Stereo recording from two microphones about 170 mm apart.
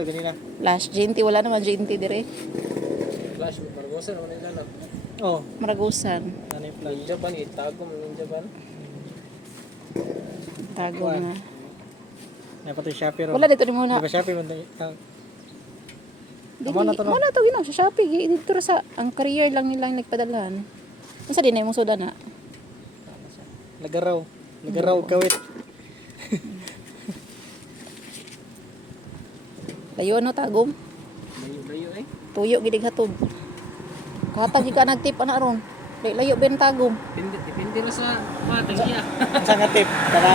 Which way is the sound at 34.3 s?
30° right (ahead or behind).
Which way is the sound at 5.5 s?
40° right (ahead or behind).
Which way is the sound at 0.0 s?
25° right (ahead or behind).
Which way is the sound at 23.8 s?
30° right (ahead or behind).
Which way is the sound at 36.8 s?
15° right (ahead or behind).